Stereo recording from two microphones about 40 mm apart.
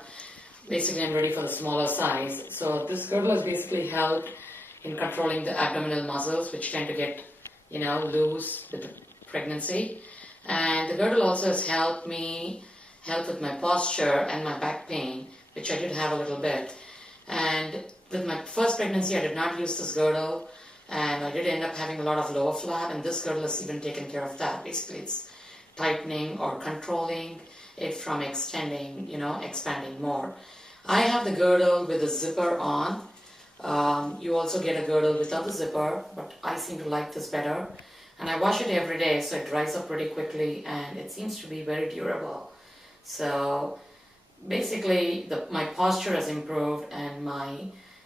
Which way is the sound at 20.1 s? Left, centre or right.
Centre.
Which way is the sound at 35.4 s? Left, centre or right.
Centre.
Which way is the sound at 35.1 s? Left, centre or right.
Centre.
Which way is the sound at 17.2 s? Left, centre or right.
Centre.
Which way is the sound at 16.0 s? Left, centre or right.
Left.